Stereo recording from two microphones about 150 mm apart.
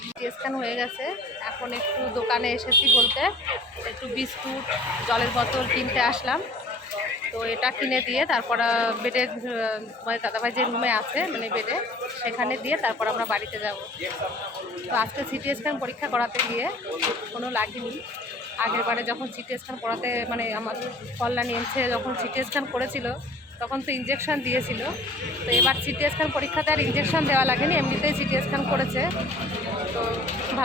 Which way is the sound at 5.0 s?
5° right (ahead or behind).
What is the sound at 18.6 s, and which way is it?
Speech, 15° right (ahead or behind).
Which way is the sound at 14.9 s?
10° right (ahead or behind).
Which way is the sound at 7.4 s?
5° right (ahead or behind).